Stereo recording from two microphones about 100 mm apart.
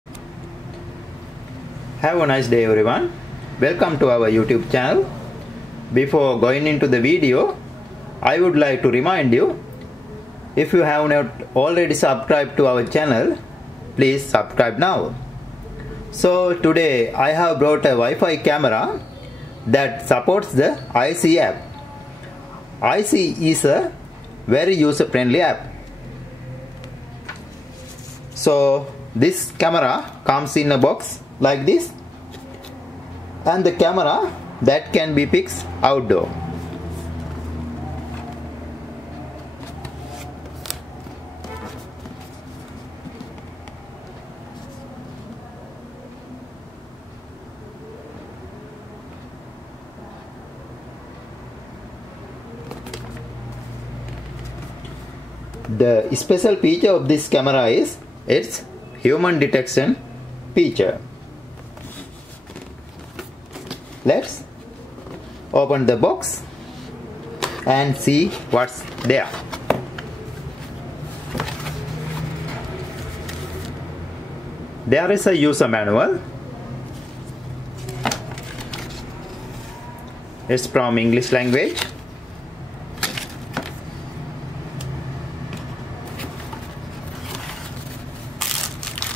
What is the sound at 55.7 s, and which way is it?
Speech, 15° left (ahead or behind).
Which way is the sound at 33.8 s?
25° left (ahead or behind).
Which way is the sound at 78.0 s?
5° left (ahead or behind).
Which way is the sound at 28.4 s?
30° left (ahead or behind).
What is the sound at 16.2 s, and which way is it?
Speech, 30° left (ahead or behind).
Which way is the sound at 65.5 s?
15° left (ahead or behind).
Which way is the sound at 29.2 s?
10° left (ahead or behind).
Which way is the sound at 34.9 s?
15° left (ahead or behind).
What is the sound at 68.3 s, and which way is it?
Speech, 10° left (ahead or behind).